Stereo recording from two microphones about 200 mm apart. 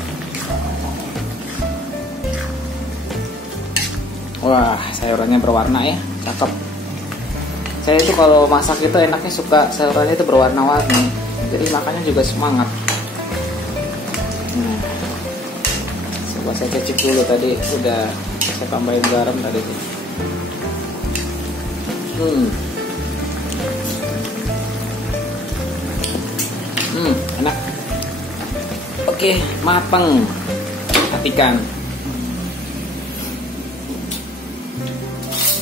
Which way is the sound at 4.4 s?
25° left (ahead or behind).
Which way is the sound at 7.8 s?
20° left (ahead or behind).